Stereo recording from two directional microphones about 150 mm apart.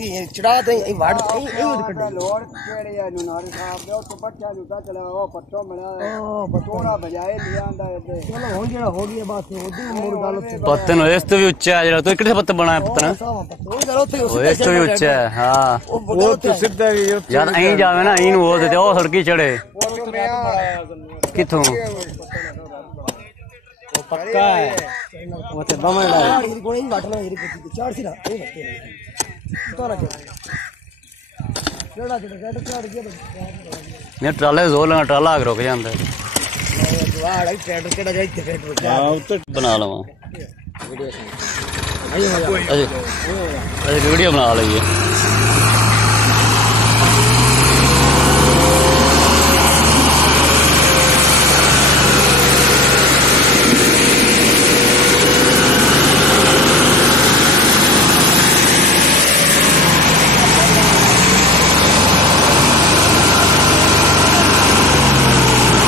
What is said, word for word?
चढ़ा ते वाड़ ए कड्ड लोड केड़े आ नु नारी साहब दे तो बच्चा लुटा चला ओ पत्तो बना ओ बटोरा बजाए लिया आंदा दे चलो हो जेड़ा हो गया बात ओदी मोर गल पत्तन इस तो भी ऊंचा है जेड़ा तो किथे पत्त बनाया पत्तन ओ इस तो भी ऊंचा है हां वो तो सीधा यार अई जावे ना अई नु हो ते ओ सड़की चढ़े किथों पक्का है मतलब बमड़ा है कोई बाटला है चार सिरा ए बत्ते तो ना चढ़ा चढ़ा चढ़ गया ने ट्राले जोर लगा ट्राला आग रुक जांदा वाह ट्रैक्टर चढ़ा जाए ट्रैक्टर हां तो बना लवा वीडियो अरे अरे वीडियो बना लइए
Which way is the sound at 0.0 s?
90° right.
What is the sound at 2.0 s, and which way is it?
Speech, 40° left (ahead or behind).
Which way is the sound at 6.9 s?
45° left (ahead or behind).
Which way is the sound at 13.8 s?
35° left (ahead or behind).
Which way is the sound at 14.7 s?
15° left (ahead or behind).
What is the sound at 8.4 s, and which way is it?
Speech, 5° left (ahead or behind).